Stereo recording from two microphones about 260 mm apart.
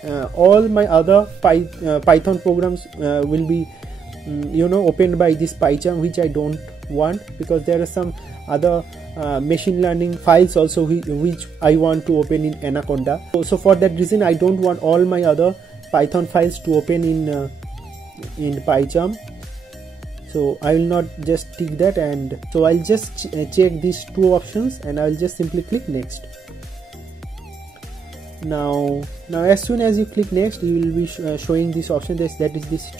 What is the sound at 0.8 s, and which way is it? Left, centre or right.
Speech, centre.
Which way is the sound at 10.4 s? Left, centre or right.
Centre.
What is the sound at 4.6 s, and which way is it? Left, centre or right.
Speech, centre.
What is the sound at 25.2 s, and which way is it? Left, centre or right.
Speech, centre.